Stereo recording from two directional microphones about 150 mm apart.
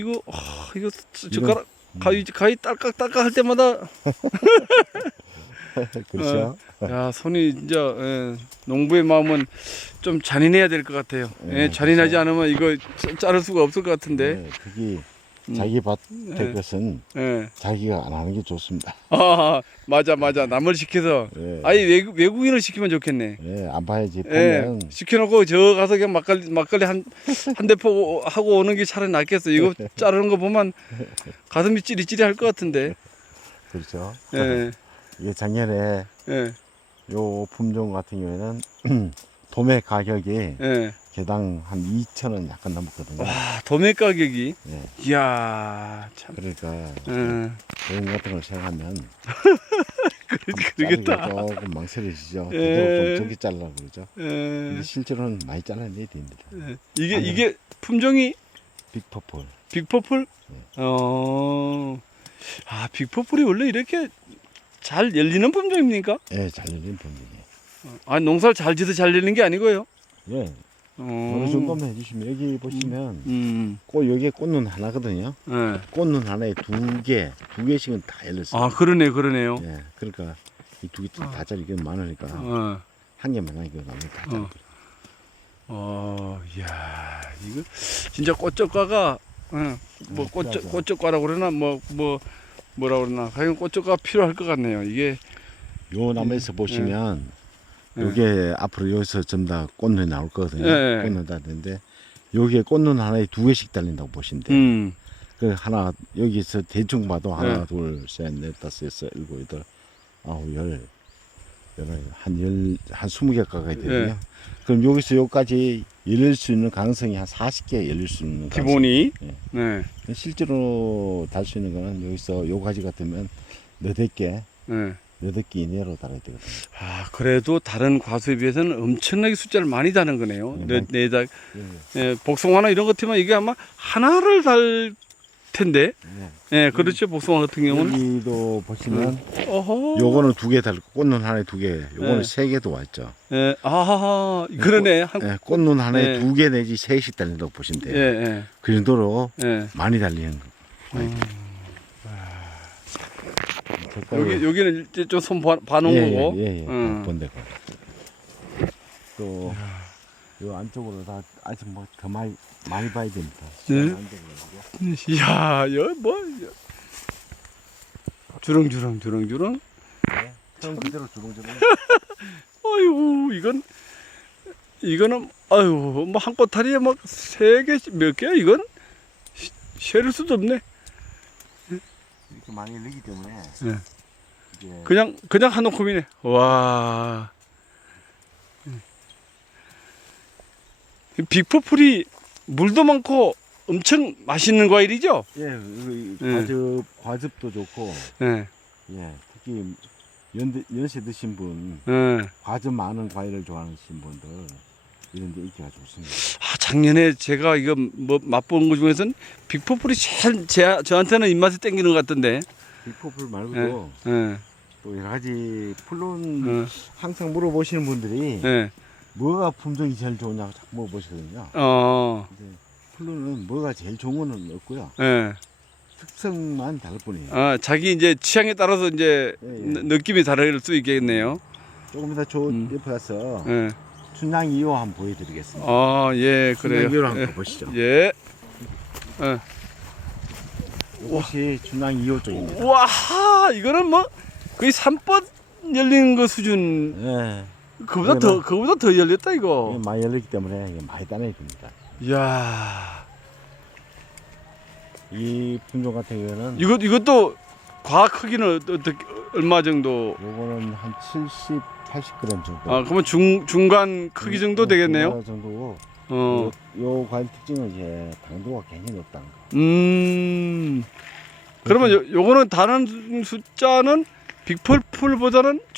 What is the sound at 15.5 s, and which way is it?
Speech, 35° right (ahead or behind).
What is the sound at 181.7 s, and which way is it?
Speech, centre (ahead or behind).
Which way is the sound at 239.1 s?
Centre (ahead or behind).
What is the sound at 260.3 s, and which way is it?
Speech, 20° right (ahead or behind).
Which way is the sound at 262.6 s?
Centre (ahead or behind).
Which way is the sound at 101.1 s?
25° right (ahead or behind).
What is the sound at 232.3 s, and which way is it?
Speech, 40° right (ahead or behind).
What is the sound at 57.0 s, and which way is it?
Speech, centre (ahead or behind).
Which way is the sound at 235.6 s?
Centre (ahead or behind).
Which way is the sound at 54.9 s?
35° right (ahead or behind).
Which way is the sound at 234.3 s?
35° right (ahead or behind).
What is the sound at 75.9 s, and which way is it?
Speech, 30° right (ahead or behind).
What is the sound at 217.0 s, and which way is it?
Speech, 35° right (ahead or behind).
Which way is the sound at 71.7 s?
35° right (ahead or behind).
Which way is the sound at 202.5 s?
50° right (ahead or behind).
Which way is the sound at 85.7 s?
5° left (ahead or behind).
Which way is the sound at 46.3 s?
35° right (ahead or behind).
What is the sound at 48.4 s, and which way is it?
Speech, 35° right (ahead or behind).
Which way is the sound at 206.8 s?
Centre (ahead or behind).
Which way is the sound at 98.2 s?
25° right (ahead or behind).